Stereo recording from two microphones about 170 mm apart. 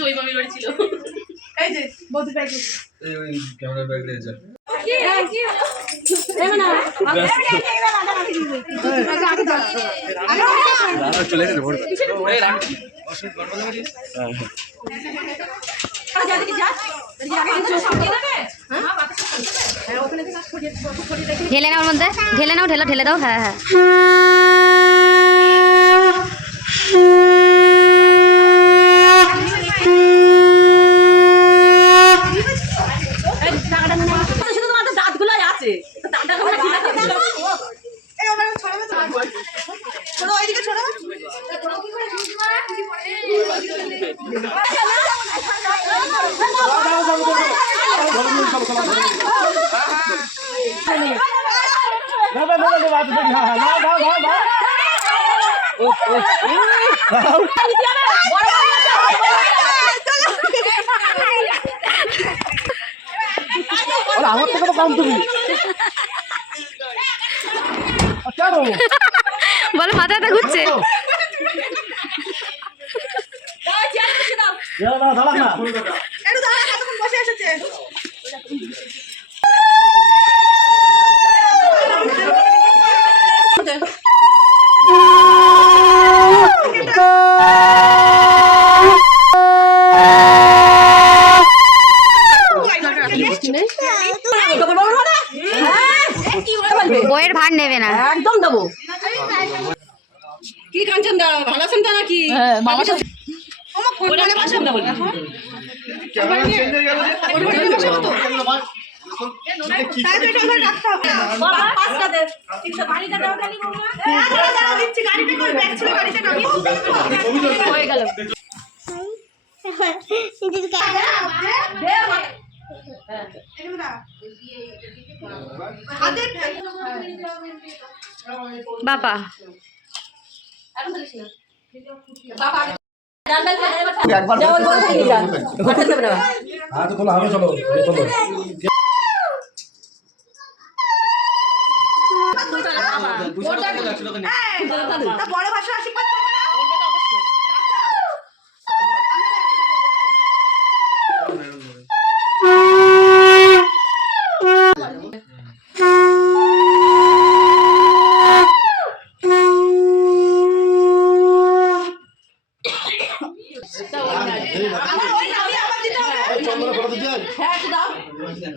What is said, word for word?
ওই মামির বাড়ি ছিল এই যে বৌদি ব্যাগ এই ওই ক্যামেরা ব্যাগ নিয়ে যা কি কি এই না আগে চলে গেছে ভোর এই রাখ অসুখ গড়বড় করিস হ্যাঁ আর যা দেখি যা দেখি আগে কিছু সামনে দেবে হ্যাঁ বাতাস চলবে হ্যাঁ ওখানে থেকে ছড়িয়ে ছড়িয়ে দেখি ঢেলে নাও মধ্যে ঢেলে নাও ঢেলে ঢেলে দাও হ্যাঁ হ্যাঁ আমার থেকে তো কম তুমি বলো মাথাটা ঘুরছে বসে এসেছে বইয়ের ভার নেবে না একদম দেবো কি কাঞ্চন দা ভালো আছেন তো নাকি মামা সাথে আমার ফোন করে পাশাম না বলি ক্যামেরা চেঞ্জ হয়ে গেল যে তাই তো এটা রাখতে হবে বাবা পাঁচটা দে তিনশো গাড়িটা দাও খালি বাবা দাঁড়া দাঁড়া দিচ্ছি গাড়িটা কই ব্যাগ ছিল গাড়িটা নামি হয়ে গেল দে হ্যাঁ এগুলো না হাতে বাবা এখন বলিস না বাবা ডান্ডা ধরে বাটা একবার যাও ওই বল থেকে যান হাতে দেব না হাত খোলা হবে চলো চলো বাবা বড় ভাষা আশীর্বাদ করবে না ওটা তো অবশ্যই আমার ওই নামি আমার দিতে হবে হ্যাঁ একটু দাও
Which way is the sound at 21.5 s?
30° right (ahead or behind).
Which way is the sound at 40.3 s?
35° right (ahead or behind).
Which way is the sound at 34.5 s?
90° right.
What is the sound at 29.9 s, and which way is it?
Shofar, 90° right.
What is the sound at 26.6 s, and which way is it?
Shofar, 90° right.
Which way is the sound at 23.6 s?
85° right.